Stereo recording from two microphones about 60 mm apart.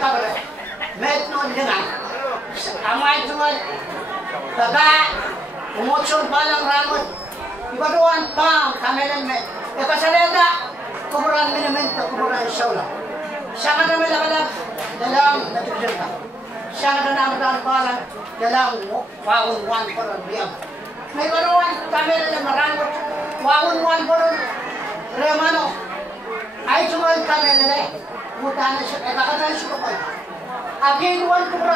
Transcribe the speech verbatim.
Maintenant, amai tuan, bagai umur palang rambut, iba doan pang kamelan met. Ekasaleda, kuburan minimento, kuburan sola. Sangat kami lakalap dalam natujuta. Sangat kami palang dalam wawun wan koron biam. May karuan kamelan rambut, wawun wan koron remano. Ay tuan kamelan, mutana sa ekakatan suko. Again, one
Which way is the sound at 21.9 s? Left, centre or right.
Centre.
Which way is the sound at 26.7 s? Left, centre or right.
Centre.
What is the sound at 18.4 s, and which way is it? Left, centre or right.
Speech, centre.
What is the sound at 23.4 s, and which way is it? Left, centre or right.
A woman's voice, right.